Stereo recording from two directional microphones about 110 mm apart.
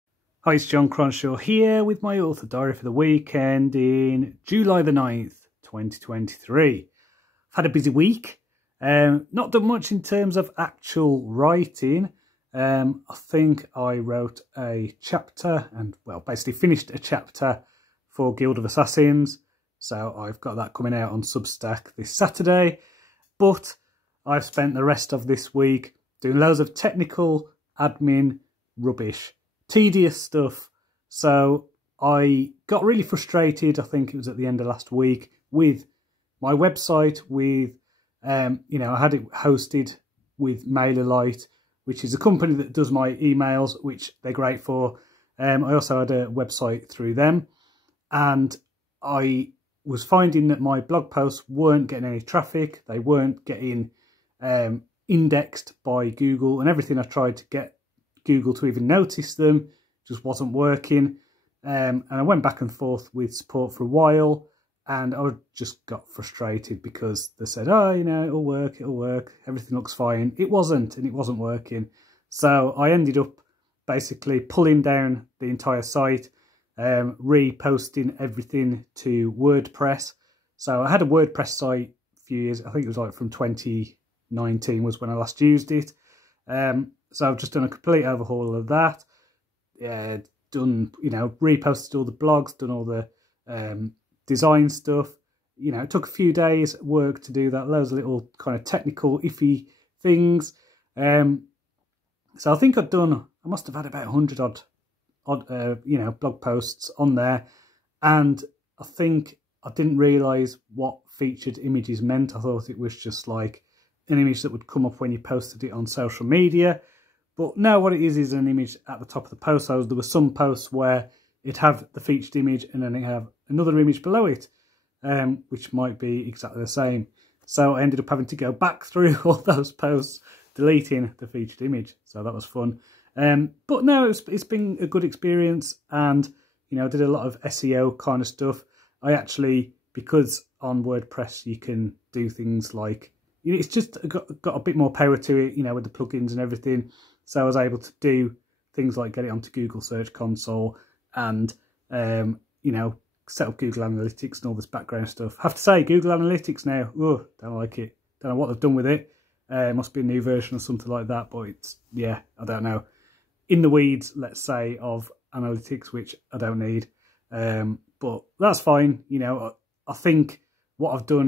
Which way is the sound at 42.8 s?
35° right (ahead or behind).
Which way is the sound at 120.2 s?
40° right (ahead or behind).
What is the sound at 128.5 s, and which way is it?
Speech, 30° right (ahead or behind).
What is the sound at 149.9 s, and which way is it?
Speech, 30° right (ahead or behind).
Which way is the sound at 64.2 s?
35° right (ahead or behind).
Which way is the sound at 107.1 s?
30° right (ahead or behind).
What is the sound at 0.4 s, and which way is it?
Speech, 20° right (ahead or behind).